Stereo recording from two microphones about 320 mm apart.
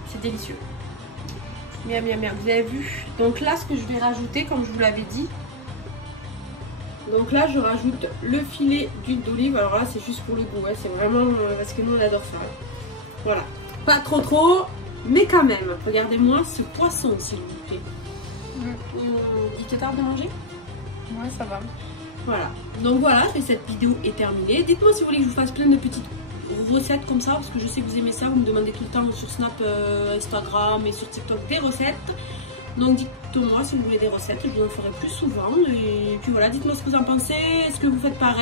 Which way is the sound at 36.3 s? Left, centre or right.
Centre.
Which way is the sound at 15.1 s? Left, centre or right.
Centre.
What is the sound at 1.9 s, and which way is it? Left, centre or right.
Speech, centre.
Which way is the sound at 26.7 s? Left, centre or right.
Centre.